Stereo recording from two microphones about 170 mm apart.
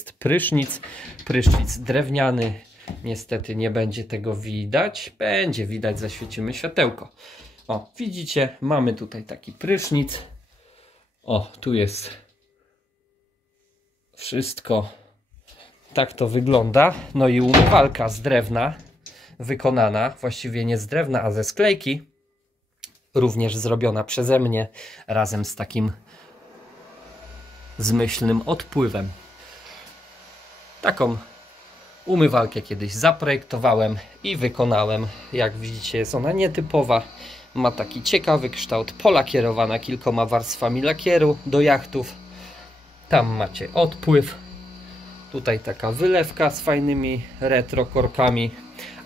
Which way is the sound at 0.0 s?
10° left (ahead or behind).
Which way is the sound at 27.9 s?
5° left (ahead or behind).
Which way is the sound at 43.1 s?
Centre (ahead or behind).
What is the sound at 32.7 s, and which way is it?
Speech, centre (ahead or behind).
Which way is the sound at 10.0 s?
35° left (ahead or behind).